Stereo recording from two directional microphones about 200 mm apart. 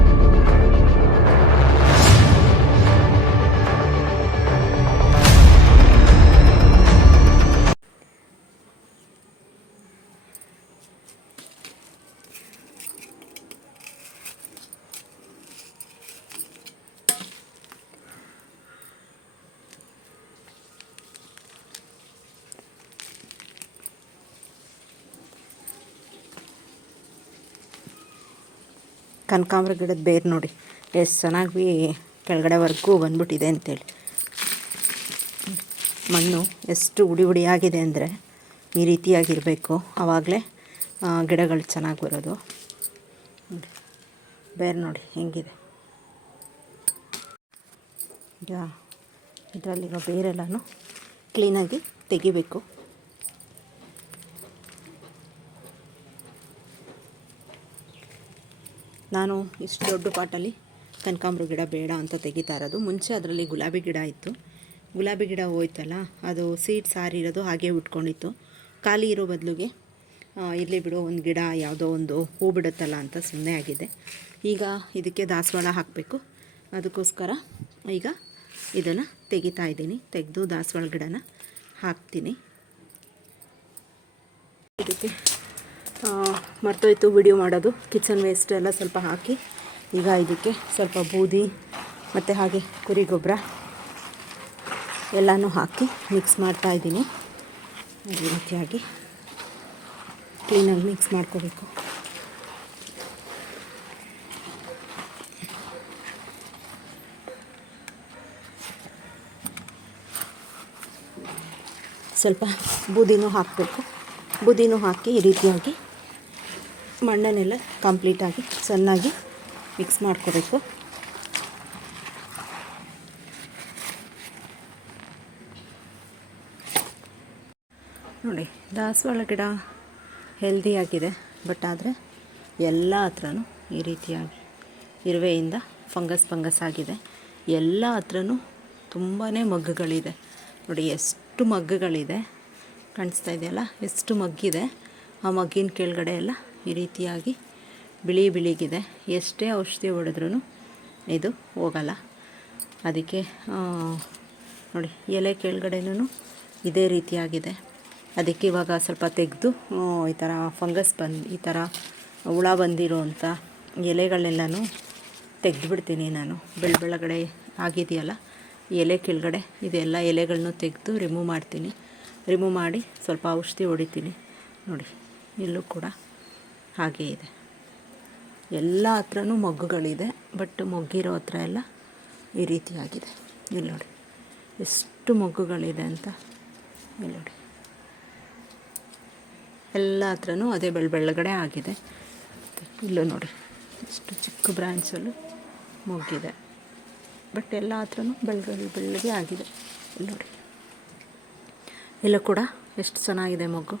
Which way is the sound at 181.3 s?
10° right (ahead or behind).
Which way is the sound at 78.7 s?
50° right (ahead or behind).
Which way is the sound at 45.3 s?
10° right (ahead or behind).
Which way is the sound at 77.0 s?
30° right (ahead or behind).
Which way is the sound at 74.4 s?
25° right (ahead or behind).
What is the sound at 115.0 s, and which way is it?
Speech, centre (ahead or behind).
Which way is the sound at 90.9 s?
40° right (ahead or behind).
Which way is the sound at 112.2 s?
30° right (ahead or behind).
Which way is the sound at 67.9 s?
40° right (ahead or behind).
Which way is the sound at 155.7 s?
10° left (ahead or behind).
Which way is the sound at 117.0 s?
25° right (ahead or behind).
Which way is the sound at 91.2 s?
10° right (ahead or behind).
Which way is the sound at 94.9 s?
15° right (ahead or behind).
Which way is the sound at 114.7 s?
10° left (ahead or behind).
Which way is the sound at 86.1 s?
5° right (ahead or behind).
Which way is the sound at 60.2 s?
20° right (ahead or behind).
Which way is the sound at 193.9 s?
10° right (ahead or behind).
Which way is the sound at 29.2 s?
15° right (ahead or behind).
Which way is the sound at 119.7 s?
35° right (ahead or behind).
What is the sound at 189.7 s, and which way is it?
Speech, 5° right (ahead or behind).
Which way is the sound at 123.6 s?
60° right (ahead or behind).